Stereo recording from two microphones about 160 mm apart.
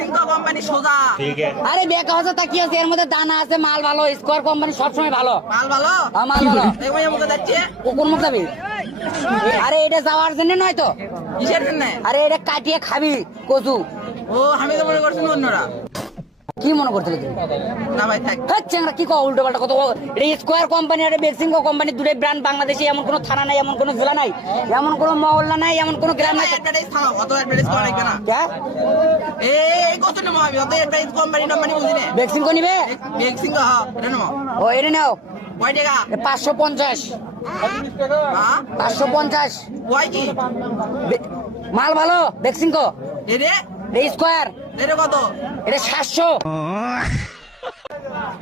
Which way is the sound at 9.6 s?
25° left (ahead or behind).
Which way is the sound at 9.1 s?
Centre (ahead or behind).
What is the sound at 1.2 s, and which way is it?
Speech, centre (ahead or behind).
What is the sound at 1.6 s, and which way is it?
A man's voice, 25° left (ahead or behind).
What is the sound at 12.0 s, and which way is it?
A woman's voice, 20° left (ahead or behind).